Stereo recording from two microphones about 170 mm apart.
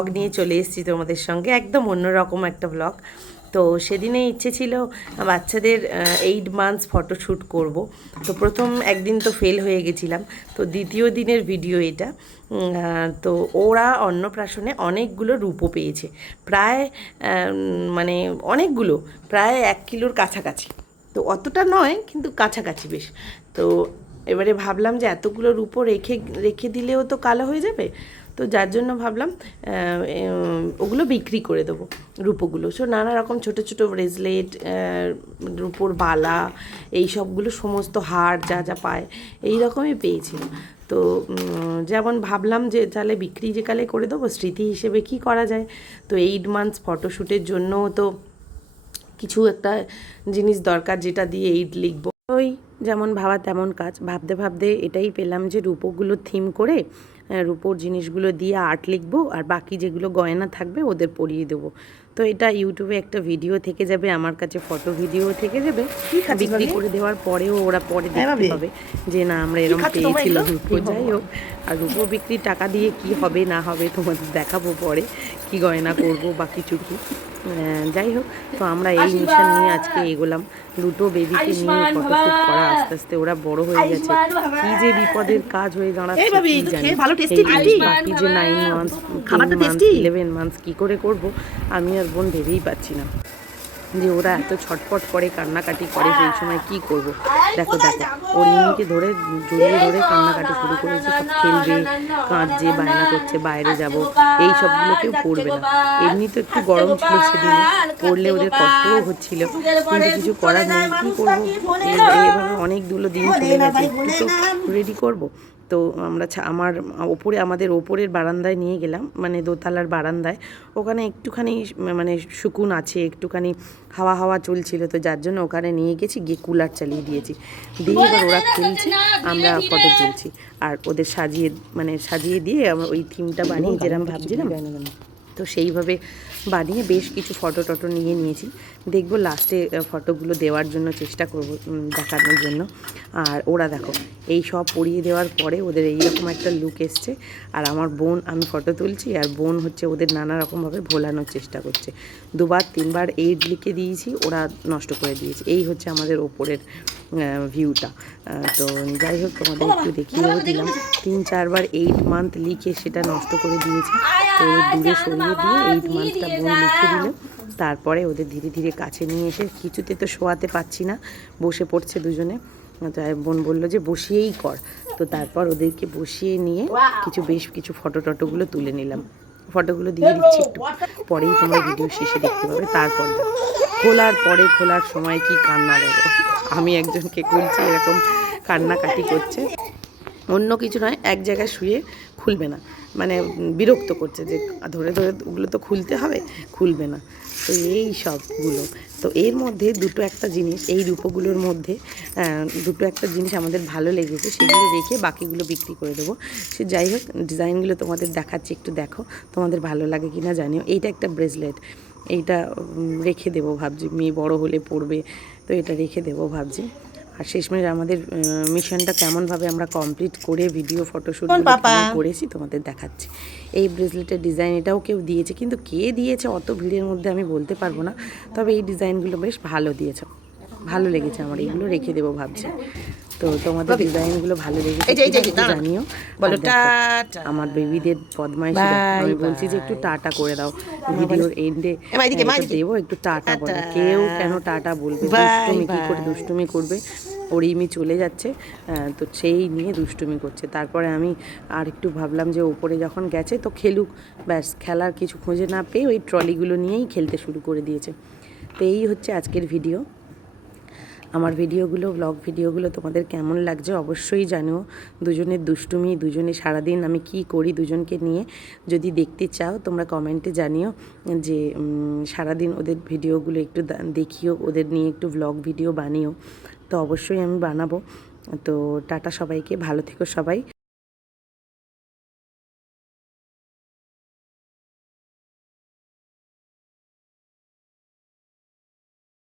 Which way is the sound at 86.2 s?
30° left (ahead or behind).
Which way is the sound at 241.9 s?
15° left (ahead or behind).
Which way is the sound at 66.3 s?
Centre (ahead or behind).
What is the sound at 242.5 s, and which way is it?
Speech, 5° right (ahead or behind).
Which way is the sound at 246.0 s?
5° right (ahead or behind).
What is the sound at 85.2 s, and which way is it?
Speech, 10° right (ahead or behind).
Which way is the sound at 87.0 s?
10° left (ahead or behind).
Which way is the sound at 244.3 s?
5° right (ahead or behind).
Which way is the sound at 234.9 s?
20° left (ahead or behind).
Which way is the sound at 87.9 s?
65° left (ahead or behind).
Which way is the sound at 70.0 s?
10° left (ahead or behind).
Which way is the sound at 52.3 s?
10° right (ahead or behind).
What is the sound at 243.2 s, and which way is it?
Speech, 20° left (ahead or behind).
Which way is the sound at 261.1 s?
5° right (ahead or behind).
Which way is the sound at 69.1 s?
5° right (ahead or behind).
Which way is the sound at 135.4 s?
Centre (ahead or behind).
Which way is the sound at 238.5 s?
15° left (ahead or behind).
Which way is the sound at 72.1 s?
5° right (ahead or behind).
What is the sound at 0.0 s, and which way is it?
A woman's voice, 10° right (ahead or behind).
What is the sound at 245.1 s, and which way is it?
Speech, 20° left (ahead or behind).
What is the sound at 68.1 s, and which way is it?
Speech, 10° left (ahead or behind).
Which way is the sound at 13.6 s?
10° right (ahead or behind).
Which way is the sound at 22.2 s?
5° right (ahead or behind).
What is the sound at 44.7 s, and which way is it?
A woman's voice, 5° right (ahead or behind).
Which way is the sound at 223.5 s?
Centre (ahead or behind).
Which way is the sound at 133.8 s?
5° right (ahead or behind).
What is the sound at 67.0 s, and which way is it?
Speech, 5° right (ahead or behind).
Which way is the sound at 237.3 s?
5° right (ahead or behind).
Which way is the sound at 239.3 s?
10° right (ahead or behind).